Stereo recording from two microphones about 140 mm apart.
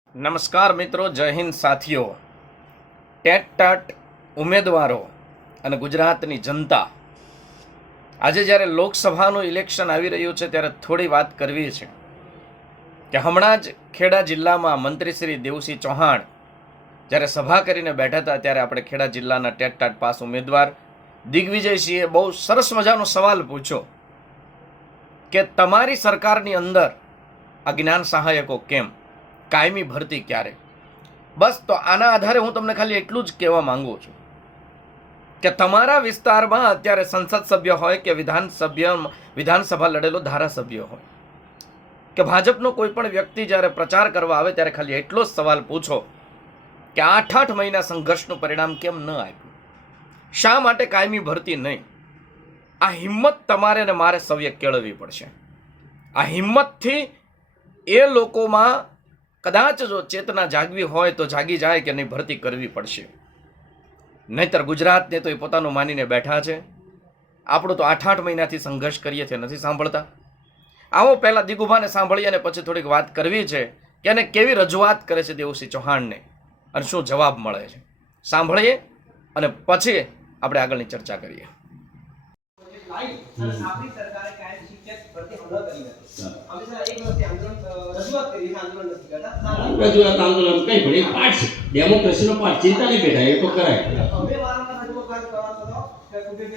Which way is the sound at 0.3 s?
15° left (ahead or behind).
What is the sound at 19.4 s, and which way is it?
Speech, 10° left (ahead or behind).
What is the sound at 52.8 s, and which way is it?
Speech, 10° left (ahead or behind).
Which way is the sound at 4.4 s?
15° left (ahead or behind).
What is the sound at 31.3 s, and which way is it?
Speech, 15° left (ahead or behind).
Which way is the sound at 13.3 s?
15° left (ahead or behind).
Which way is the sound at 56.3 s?
10° left (ahead or behind).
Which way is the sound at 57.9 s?
15° left (ahead or behind).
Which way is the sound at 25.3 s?
15° left (ahead or behind).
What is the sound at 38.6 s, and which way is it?
Speech, 15° left (ahead or behind).